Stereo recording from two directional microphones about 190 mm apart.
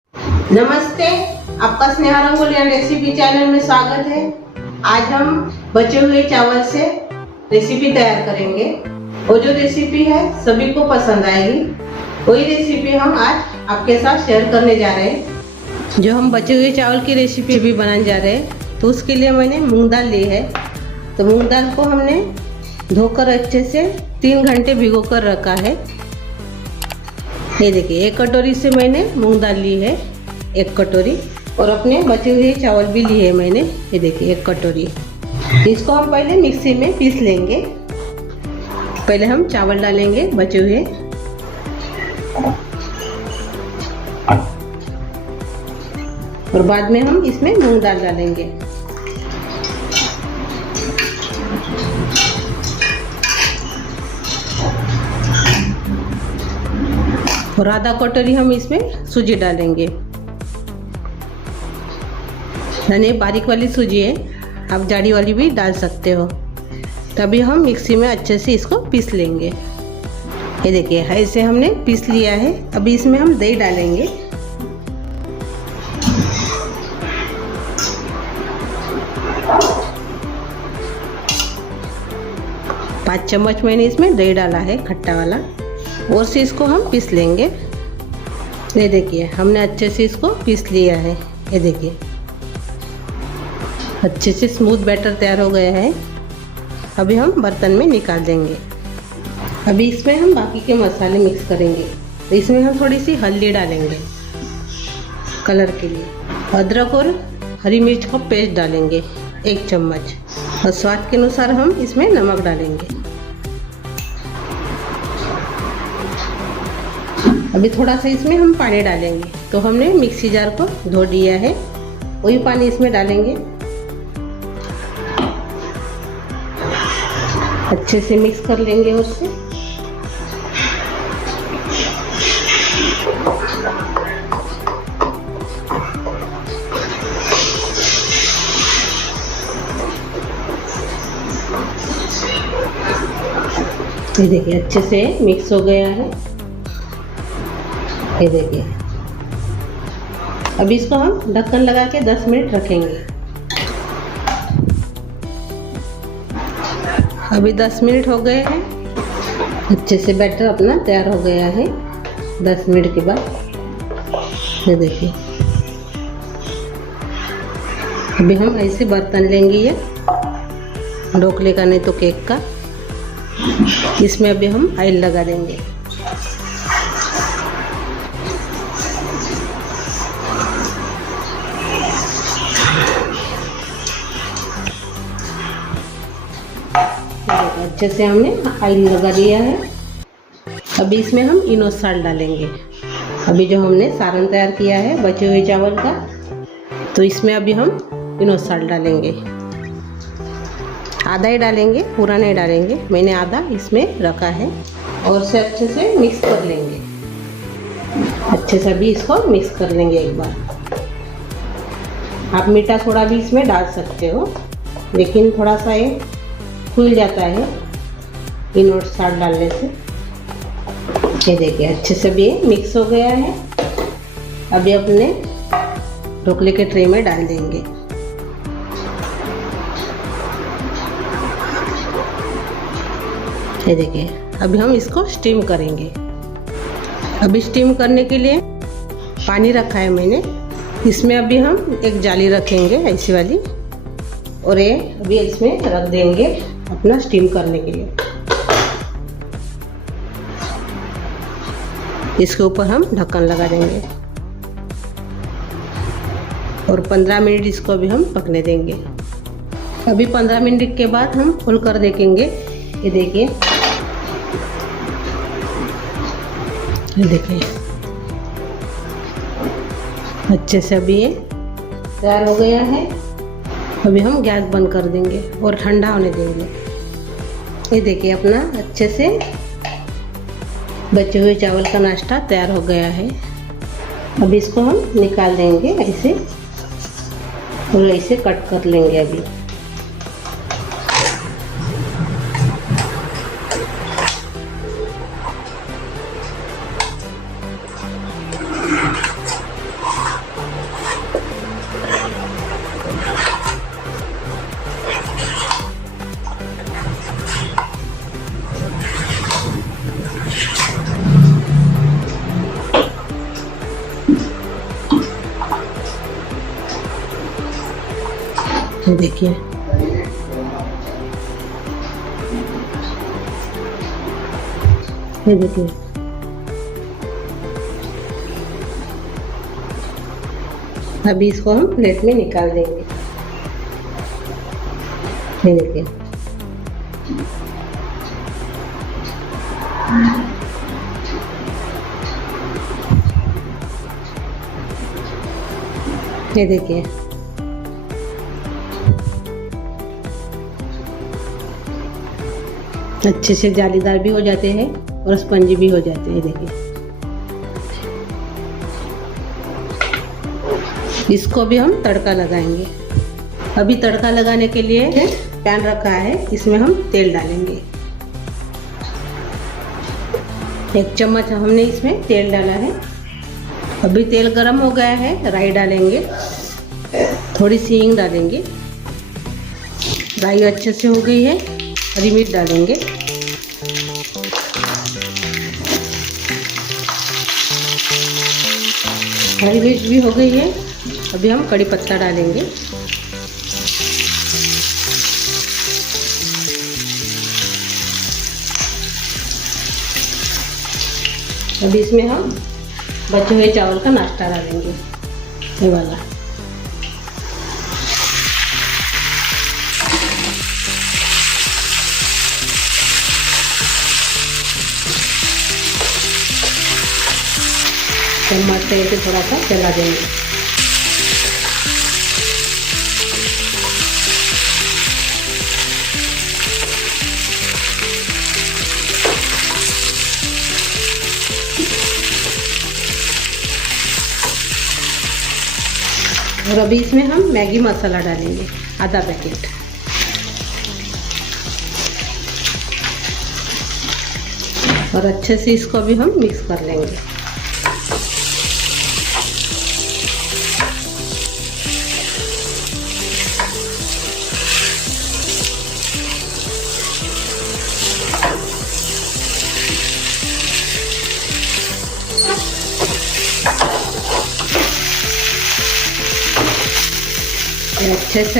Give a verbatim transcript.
नमस्ते, आपका Sneha rangoli and recipe channel में स्वागत है। आज हम बचे हुए चावल से रेसिपी तैयार करेंगे। वो जो रेसिपी है सभी को पसंद आएगी, वही रेसिपी हम आज आपके साथ शेयर करने जा रहे हैं। जो हम बचे हुए चावल की रेसिपी भी बनाने जा रहे हैं, तो उसके लिए मैंने मूंग दाल ली है। तो मूंग दाल को हमने धोकर अच्छे से तीन घंटे भिगो कर रखा है। ये देखिए, एक कटोरी से मैंने मूंग दाल ली है, एक कटोरी, और अपने बचे हुए चावल भी लिए हैं मैंने। ये देखिए एक कटोरी। इसको हम पहले मिक्सी में पीस लेंगे। पहले हम चावल डालेंगे बचे हुए। और बाद में हम इसमें मूंग दाल डालेंगे। और आधा कटोरी हम इसमें सूजी डालेंगे। यानी बारीक वाली सूजी है, आप जाड़ी वाली भी डाल सकते हो। तभी हम मिक्सी में अच्छे से इसको पीस लेंगे। ये देखिए, ऐसे हमने पीस लिया है। अभी इसमें हम दही डालेंगे। पाँच चम्मच मैंने इसमें दही डाला है, खट्टा वाला। और से इसको हम पीस लेंगे। ये देखिए, हमने अच्छे से इसको पीस लिया है। ये देखिए, अच्छे से स्मूथ बैटर तैयार हो गया है। अभी हम बर्तन में निकाल देंगे। अभी इसमें हम बाकी के मसाले मिक्स करेंगे। तो इसमें हम थोड़ी सी हल्दी डालेंगे कलर के लिए। अदरक और हरी मिर्च का पेस्ट डालेंगे एक चम्मच। और स्वाद के अनुसार हम इसमें नमक डालेंगे। अभी थोड़ा सा इसमें हम पानी डालेंगे। तो हमने मिक्सी जार को धो दिया है, वही पानी इसमें डालेंगे। अच्छे से मिक्स कर लेंगे उससे। ये देखिए, अच्छे से मिक्स हो गया है। ये देखिए, अभी इसको हम ढक्कन लगा के दस मिनट रखेंगे। अभी दस मिनट हो गए हैं। अच्छे से बैटर अपना तैयार हो गया है दस मिनट के बाद। ये देखिए, अभी हम ऐसे बर्तन लेंगे, ये ढोकले का नहीं तो केक का। इसमें अभी हम ऑयल लगा देंगे। अच्छे से हमने ऑयल लगा दिया है। अभी इसमें हम इनो साल्ट डालेंगे। अभी जो हमने सारण तैयार किया है बचे हुए चावल का, तो इसमें अभी हम इनो साल्ट डालेंगे। आधा ही डालेंगे, पूरा नहीं डालेंगे। मैंने आधा इसमें रखा है। और से अच्छे से मिक्स कर लेंगे। अच्छे से अभी इसको मिक्स कर लेंगे एक बार। आप मीठा सोडा भी इसमें डाल सकते हो, लेकिन थोड़ा सा ये खुल जाता है इनो साल्ट डालने से। ये देखिए, अच्छे से भी मिक्स हो गया है। अभी अपने ढोकले के ट्रे में डाल देंगे। ये देखिए, अभी हम इसको स्टीम करेंगे। अभी स्टीम करने के लिए पानी रखा है मैंने। इसमें अभी हम एक जाली रखेंगे ऐसी वाली, और ये अभी इसमें रख देंगे अपना स्टीम करने के लिए। इसके ऊपर हम ढक्कन लगा देंगे और पंद्रह मिनट इसको अभी हम पकने देंगे। अभी पंद्रह मिनट के बाद हम खोल कर देखेंगे। ये देखिए, ये देखिए अच्छे से अभी ये तैयार हो गया है। अभी हम गैस बंद कर देंगे और ठंडा होने देंगे। ये देखिए अपना अच्छे से बचे हुए चावल का नाश्ता तैयार हो गया है। अभी इसको हम निकाल देंगे ऐसे और ऐसे कट कर लेंगे। अभी देखिए ये देखिए अभी इसको हम प्लेट में निकाल देंगे। ये देखिए ये देखिए अच्छे से जालीदार भी हो जाते हैं और स्पंजी भी हो जाते हैं। देखिए इसको भी हम तड़का लगाएंगे। अभी तड़का लगाने के लिए पैन रखा है, इसमें हम तेल डालेंगे। एक चम्मच हमने इसमें तेल डाला है। अभी तेल गरम हो गया है, राई डालेंगे, थोड़ी सी हींग डालेंगे। राई अच्छे से हो गई है, हरी मिर्च डालेंगे। हरी मिर्च भी हो गई है। अभी हम कड़ी पत्ता डालेंगे। अभी इसमें हम बचे हुए चावल का नाश्ता डालेंगे, ये वाला। चम्मच से इसे थोड़ा सा चला देंगे। और अभी इसमें हम मैगी मसाला डालेंगे, आधा पैकेट। और अच्छे से इसको भी हम मिक्स कर लेंगे। अच्छे से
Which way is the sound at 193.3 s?
50° right (ahead or behind).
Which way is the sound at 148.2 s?
50° right (ahead or behind).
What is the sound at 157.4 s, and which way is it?
Speech, 60° right (ahead or behind).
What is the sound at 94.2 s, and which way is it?
Speech, 50° right (ahead or behind).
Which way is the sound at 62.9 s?
60° right (ahead or behind).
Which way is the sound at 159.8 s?
50° right (ahead or behind).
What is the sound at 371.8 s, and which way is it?
A woman's voice, 65° right (ahead or behind).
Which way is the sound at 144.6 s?
40° right (ahead or behind).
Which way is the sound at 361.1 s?
45° right (ahead or behind).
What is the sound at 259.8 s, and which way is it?
A woman's voice, 60° right (ahead or behind).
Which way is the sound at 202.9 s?
45° right (ahead or behind).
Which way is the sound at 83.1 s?
55° right (ahead or behind).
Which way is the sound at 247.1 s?
45° right (ahead or behind).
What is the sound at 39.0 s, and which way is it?
A woman's voice, 60° right (ahead or behind).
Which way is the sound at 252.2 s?
60° right (ahead or behind).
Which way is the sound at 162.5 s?
45° right (ahead or behind).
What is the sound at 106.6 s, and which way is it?
Speech, 60° right (ahead or behind).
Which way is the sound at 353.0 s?
45° right (ahead or behind).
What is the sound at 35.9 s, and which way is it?
A woman's voice, 50° right (ahead or behind).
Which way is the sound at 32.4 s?
50° right (ahead or behind).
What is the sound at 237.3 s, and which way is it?
Speech, 60° right (ahead or behind).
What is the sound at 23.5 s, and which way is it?
A woman's voice, 50° right (ahead or behind).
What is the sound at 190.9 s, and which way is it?
A woman's voice, 60° right (ahead or behind).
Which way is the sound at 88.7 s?
60° right (ahead or behind).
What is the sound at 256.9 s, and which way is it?
Speech, 60° right (ahead or behind).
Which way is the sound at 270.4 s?
45° right (ahead or behind).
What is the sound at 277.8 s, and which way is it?
A woman's voice, 60° right (ahead or behind).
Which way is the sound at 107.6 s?
45° right (ahead or behind).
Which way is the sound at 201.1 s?
55° right (ahead or behind).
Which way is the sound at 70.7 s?
50° right (ahead or behind).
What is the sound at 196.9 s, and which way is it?
A woman's voice, 45° right (ahead or behind).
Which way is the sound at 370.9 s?
55° right (ahead or behind).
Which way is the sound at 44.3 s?
5° left (ahead or behind).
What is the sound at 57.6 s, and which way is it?
A woman's voice, 50° right (ahead or behind).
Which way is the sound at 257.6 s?
50° right (ahead or behind).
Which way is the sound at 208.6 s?
35° right (ahead or behind).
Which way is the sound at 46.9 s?
55° right (ahead or behind).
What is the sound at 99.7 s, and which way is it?
Speech, 55° right (ahead or behind).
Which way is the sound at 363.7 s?
60° right (ahead or behind).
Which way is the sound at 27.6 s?
55° right (ahead or behind).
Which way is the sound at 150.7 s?
40° right (ahead or behind).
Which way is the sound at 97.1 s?
60° right (ahead or behind).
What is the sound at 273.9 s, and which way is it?
A woman's voice, 50° right (ahead or behind).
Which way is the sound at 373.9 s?
60° right (ahead or behind).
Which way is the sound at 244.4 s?
60° right (ahead or behind).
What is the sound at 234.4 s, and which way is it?
Speech, 55° right (ahead or behind).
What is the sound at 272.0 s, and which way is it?
Speech, 55° right (ahead or behind).